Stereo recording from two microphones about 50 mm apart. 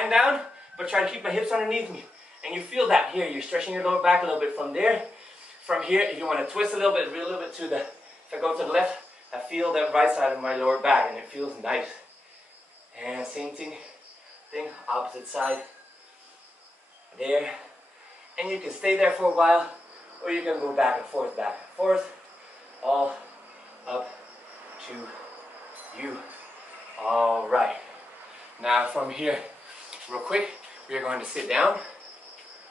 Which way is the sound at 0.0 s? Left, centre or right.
Centre.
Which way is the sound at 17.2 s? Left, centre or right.
Centre.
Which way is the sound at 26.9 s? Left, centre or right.
Centre.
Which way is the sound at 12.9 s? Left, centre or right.
Centre.